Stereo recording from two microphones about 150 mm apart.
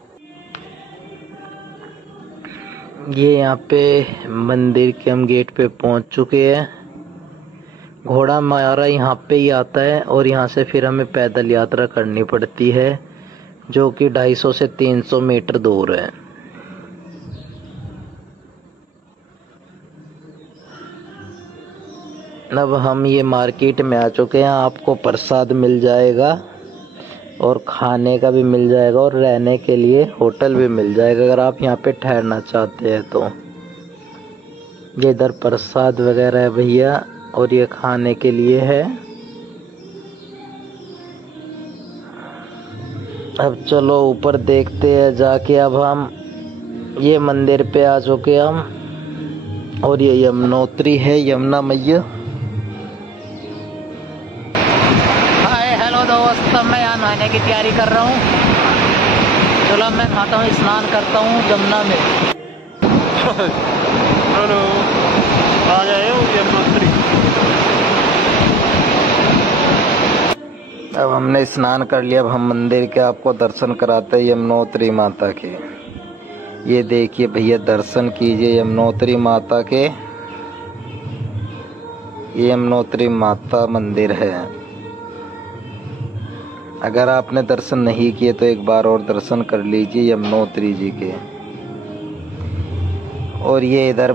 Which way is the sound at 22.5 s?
25° right (ahead or behind).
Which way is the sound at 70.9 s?
20° right (ahead or behind).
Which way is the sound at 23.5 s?
30° right (ahead or behind).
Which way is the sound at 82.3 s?
10° right (ahead or behind).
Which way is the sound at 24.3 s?
20° right (ahead or behind).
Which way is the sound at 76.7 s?
10° right (ahead or behind).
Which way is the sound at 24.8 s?
10° right (ahead or behind).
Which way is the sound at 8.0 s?
25° right (ahead or behind).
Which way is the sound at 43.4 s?
30° right (ahead or behind).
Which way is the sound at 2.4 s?
20° right (ahead or behind).